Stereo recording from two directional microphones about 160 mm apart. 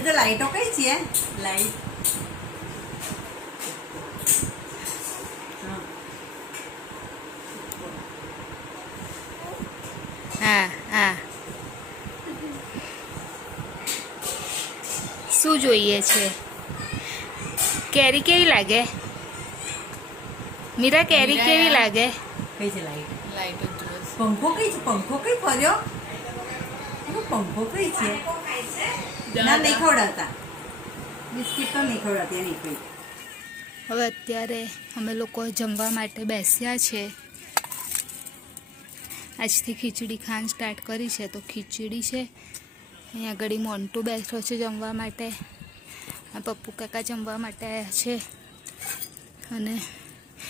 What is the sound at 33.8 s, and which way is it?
Music, 15° left (ahead or behind).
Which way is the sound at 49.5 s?
10° right (ahead or behind).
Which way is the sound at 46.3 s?
Centre (ahead or behind).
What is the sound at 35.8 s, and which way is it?
A woman's voice, 5° left (ahead or behind).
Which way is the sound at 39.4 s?
Centre (ahead or behind).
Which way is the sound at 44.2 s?
20° right (ahead or behind).